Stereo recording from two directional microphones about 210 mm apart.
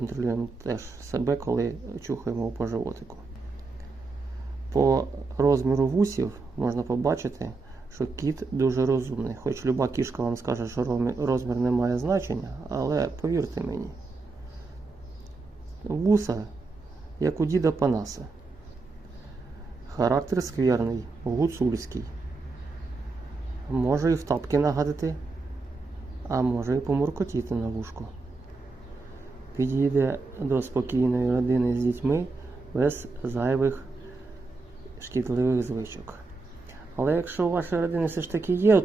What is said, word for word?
Контролюємо теж себе, коли чухаємо по животику. По розміру вусів можна побачити, що кіт дуже розумний. Хоч люба кішка вам скаже, що розмір не має значення, але повірте мені, вуса, як у діда Панаса. Характер скверний, гуцульський. Може і в тапки нагадати, а може і помуркотіти на вушко. Підійде до спокійної родини з дітьми без зайвих шкідливих звичок. Але якщо у вашій родині все ж таки є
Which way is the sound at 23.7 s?
10° right (ahead or behind).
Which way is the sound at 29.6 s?
10° right (ahead or behind).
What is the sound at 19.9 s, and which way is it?
Speech, 15° right (ahead or behind).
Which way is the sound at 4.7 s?
15° right (ahead or behind).